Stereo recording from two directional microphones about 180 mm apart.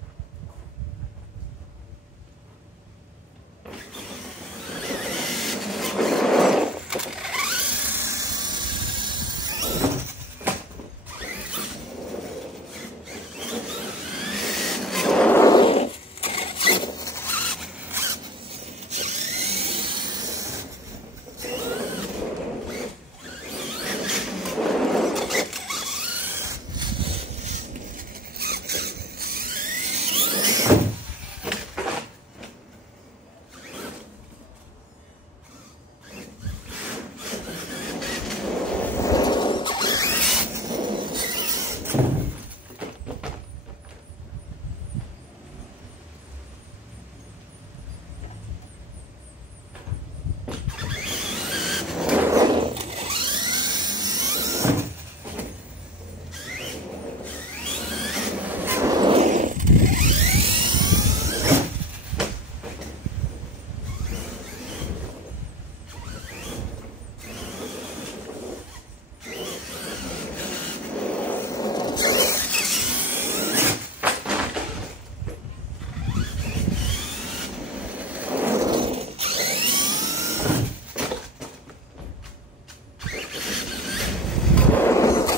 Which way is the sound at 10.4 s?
10° right (ahead or behind).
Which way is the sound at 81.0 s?
5° right (ahead or behind).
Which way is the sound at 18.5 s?
40° right (ahead or behind).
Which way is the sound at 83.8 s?
Centre (ahead or behind).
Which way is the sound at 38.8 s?
15° left (ahead or behind).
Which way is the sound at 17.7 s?
10° right (ahead or behind).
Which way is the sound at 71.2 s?
10° left (ahead or behind).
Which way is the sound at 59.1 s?
45° right (ahead or behind).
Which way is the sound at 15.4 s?
25° left (ahead or behind).